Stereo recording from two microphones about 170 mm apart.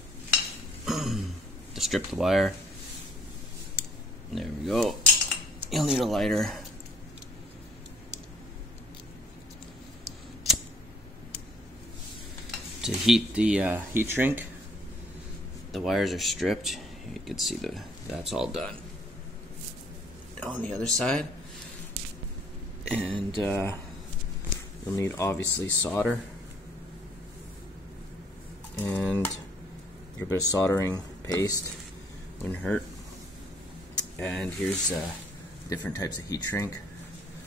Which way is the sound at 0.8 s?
Centre (ahead or behind).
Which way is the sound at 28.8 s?
10° left (ahead or behind).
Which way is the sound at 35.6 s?
20° left (ahead or behind).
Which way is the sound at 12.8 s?
Centre (ahead or behind).